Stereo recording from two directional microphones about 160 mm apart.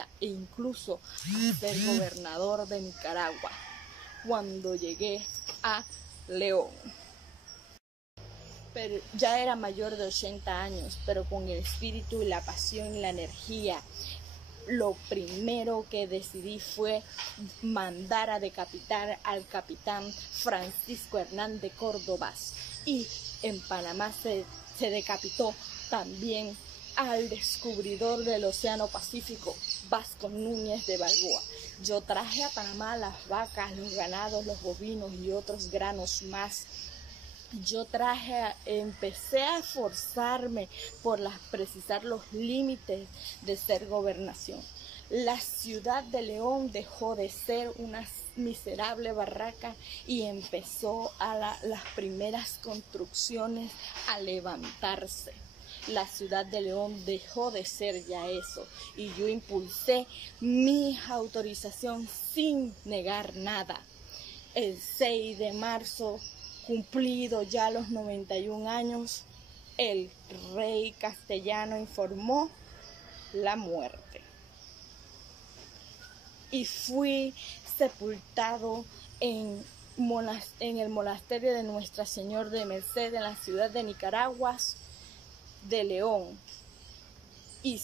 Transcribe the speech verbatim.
e incluso a ser gobernador de Nicaragua cuando llegué a León. Pero ya era mayor de ochenta años, pero con el espíritu, la pasión y la energía, lo primero que decidí fue mandar a decapitar al capitán Francisco Hernández Córdovas, y en Panamá se, se decapitó también al descubridor del Océano Pacífico, Vasco Núñez de Balboa. Yo traje a Panamá las vacas, los ganados, los bovinos y otros granos más. Yo traje, empecé a esforzarme por las, precisar los límites de ser gobernación. La ciudad de León dejó de ser una miserable barraca y empezó a la, las primeras construcciones a levantarse. La ciudad de León dejó de ser ya eso, y yo impulsé mi autorización sin negar nada. El seis de marzo, cumplido ya los noventa y un años, el rey castellano informó la muerte. Y fui sepultado en, en el monasterio de Nuestra Señora de Merced en la ciudad de Nicaragua, de León. Y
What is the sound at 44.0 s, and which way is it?
A woman's voice, 10° left (ahead or behind).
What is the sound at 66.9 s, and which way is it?
Speech, 15° left (ahead or behind).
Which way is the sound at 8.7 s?
15° left (ahead or behind).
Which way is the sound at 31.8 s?
15° left (ahead or behind).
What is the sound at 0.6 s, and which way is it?
Speech, 20° left (ahead or behind).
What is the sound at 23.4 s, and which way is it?
A woman's voice, 15° left (ahead or behind).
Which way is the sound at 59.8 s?
15° left (ahead or behind).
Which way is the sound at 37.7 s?
10° left (ahead or behind).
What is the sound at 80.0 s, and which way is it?
Speech, 10° left (ahead or behind).